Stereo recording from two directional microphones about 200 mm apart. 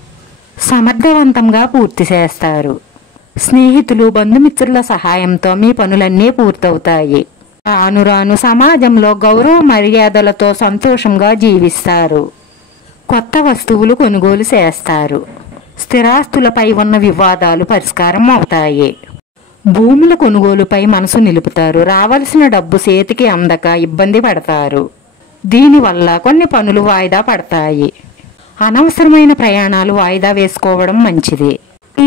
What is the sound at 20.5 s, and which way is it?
A woman's voice, 55° left (ahead or behind).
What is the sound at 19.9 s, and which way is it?
A man's voice, 45° left (ahead or behind).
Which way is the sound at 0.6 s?
45° left (ahead or behind).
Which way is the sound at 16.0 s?
50° left (ahead or behind).